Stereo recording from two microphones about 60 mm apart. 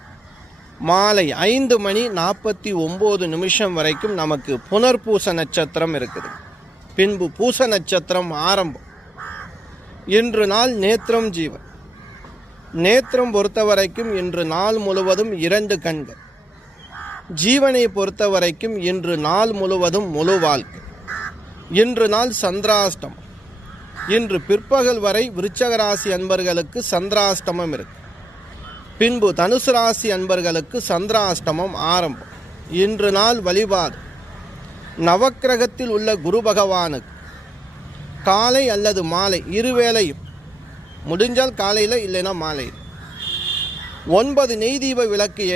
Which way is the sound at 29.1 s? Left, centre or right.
Left.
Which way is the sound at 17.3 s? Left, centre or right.
Left.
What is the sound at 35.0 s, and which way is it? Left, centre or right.
A man's voice, left.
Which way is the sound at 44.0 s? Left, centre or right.
Left.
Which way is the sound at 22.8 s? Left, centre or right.
Left.